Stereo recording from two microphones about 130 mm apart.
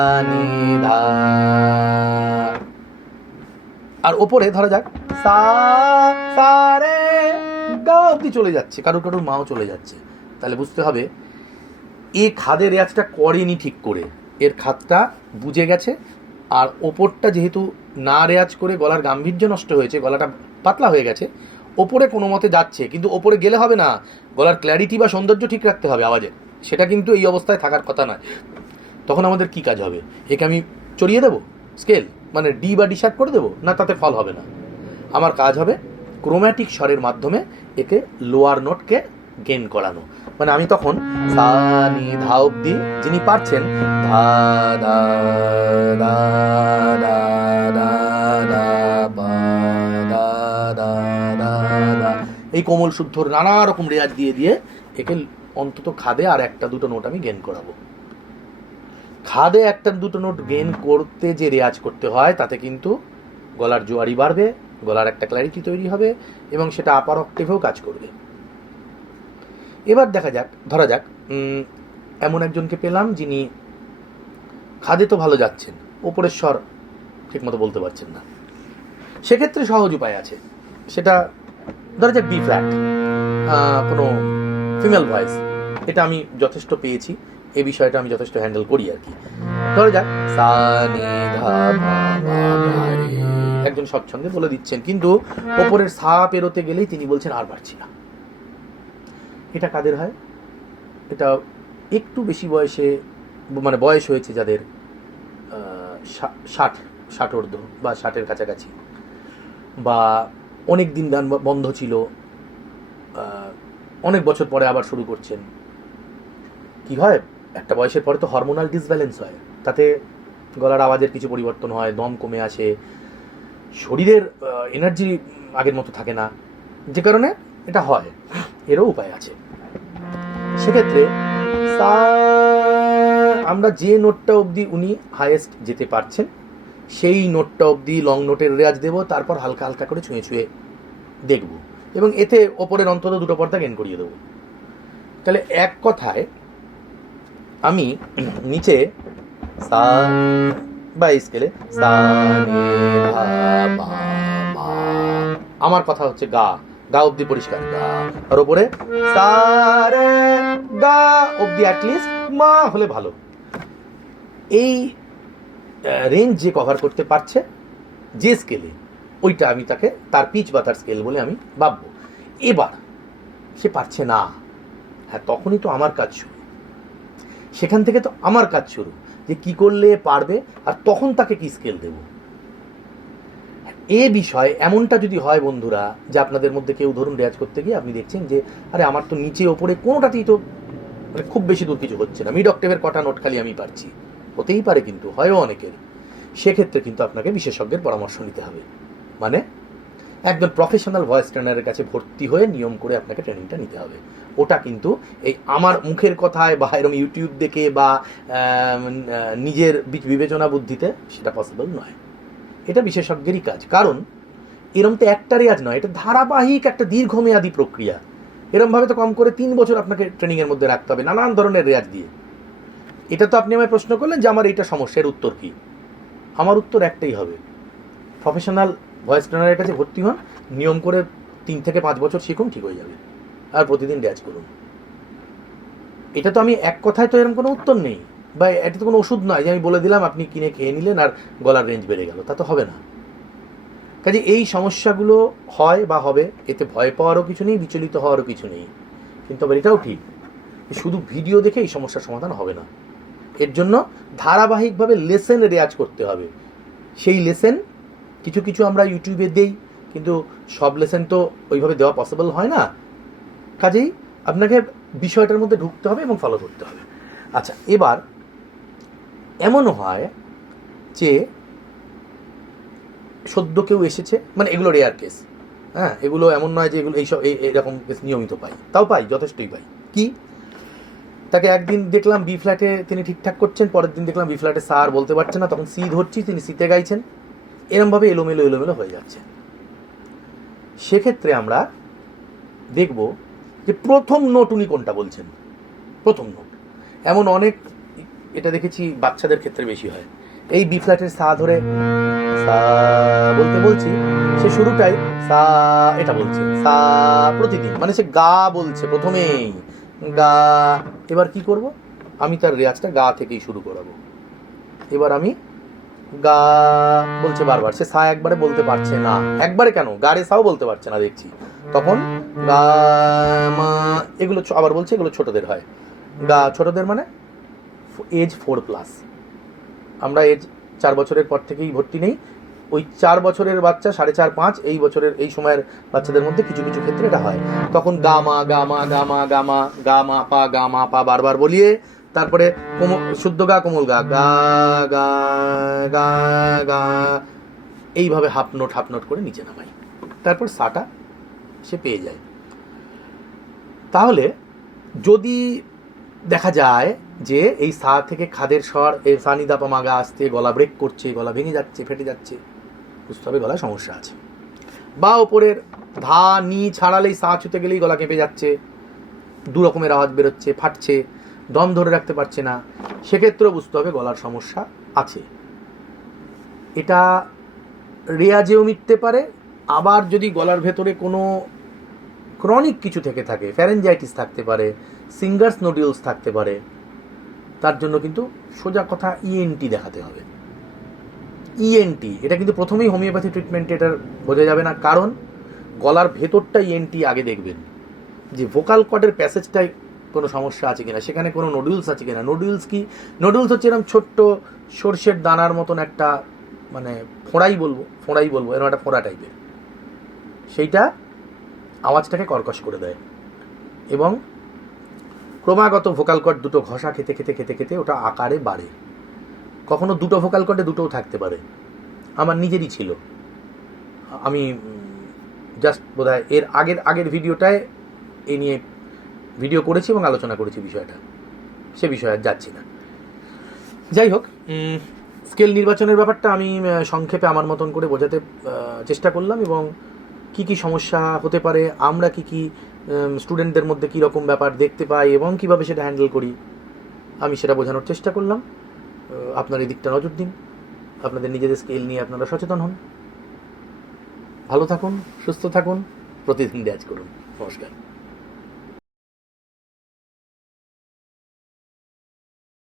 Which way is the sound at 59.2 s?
35° right (ahead or behind).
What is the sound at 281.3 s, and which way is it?
Speech, 35° right (ahead or behind).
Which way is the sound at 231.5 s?
35° right (ahead or behind).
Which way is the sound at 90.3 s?
35° right (ahead or behind).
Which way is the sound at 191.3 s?
30° right (ahead or behind).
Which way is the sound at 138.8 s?
35° right (ahead or behind).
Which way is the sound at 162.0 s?
Centre (ahead or behind).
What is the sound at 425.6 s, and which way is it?
A man's voice, 30° right (ahead or behind).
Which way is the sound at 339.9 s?
55° right (ahead or behind).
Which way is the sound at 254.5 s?
35° right (ahead or behind).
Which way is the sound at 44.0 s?
30° right (ahead or behind).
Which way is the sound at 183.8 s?
35° right (ahead or behind).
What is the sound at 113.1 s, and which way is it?
Speech, 25° right (ahead or behind).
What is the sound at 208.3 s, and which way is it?
Speech, 35° right (ahead or behind).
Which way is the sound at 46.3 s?
30° right (ahead or behind).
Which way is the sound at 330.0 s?
25° right (ahead or behind).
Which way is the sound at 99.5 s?
30° right (ahead or behind).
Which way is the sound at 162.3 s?
35° right (ahead or behind).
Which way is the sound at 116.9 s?
30° right (ahead or behind).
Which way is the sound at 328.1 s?
25° right (ahead or behind).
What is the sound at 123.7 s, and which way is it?
Speech, 30° right (ahead or behind).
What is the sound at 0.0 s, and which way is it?
Speech, 30° right (ahead or behind).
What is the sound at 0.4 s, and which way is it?
Music, 35° right (ahead or behind).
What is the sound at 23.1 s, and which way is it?
A man's voice, 35° right (ahead or behind).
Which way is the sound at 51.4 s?
30° right (ahead or behind).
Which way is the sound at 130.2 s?
Centre (ahead or behind).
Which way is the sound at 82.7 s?
Centre (ahead or behind).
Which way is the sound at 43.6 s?
5° right (ahead or behind).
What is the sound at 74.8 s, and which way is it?
Speech, 30° right (ahead or behind).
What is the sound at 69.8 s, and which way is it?
Speech, 35° right (ahead or behind).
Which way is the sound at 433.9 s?
35° right (ahead or behind).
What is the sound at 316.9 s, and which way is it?
Music, centre (ahead or behind).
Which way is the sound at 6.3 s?
35° right (ahead or behind).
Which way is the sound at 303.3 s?
Centre (ahead or behind).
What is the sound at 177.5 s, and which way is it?
Speech, 35° right (ahead or behind).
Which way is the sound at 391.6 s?
25° right (ahead or behind).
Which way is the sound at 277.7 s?
30° right (ahead or behind).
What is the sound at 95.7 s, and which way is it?
Speech, 30° right (ahead or behind).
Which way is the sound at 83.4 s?
30° right (ahead or behind).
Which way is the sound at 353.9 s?
35° right (ahead or behind).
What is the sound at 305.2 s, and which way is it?
Speech, 30° right (ahead or behind).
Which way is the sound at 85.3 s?
5° right (ahead or behind).